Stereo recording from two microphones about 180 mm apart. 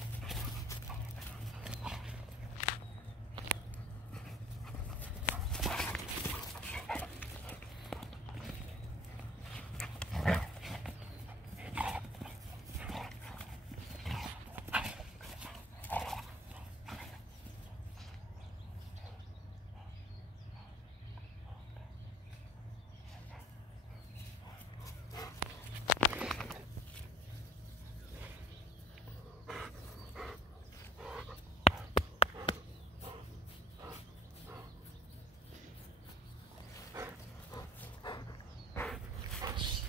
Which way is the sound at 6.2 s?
15° left (ahead or behind).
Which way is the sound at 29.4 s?
Centre (ahead or behind).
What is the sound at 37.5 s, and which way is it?
Dog, 25° left (ahead or behind).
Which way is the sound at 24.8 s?
20° left (ahead or behind).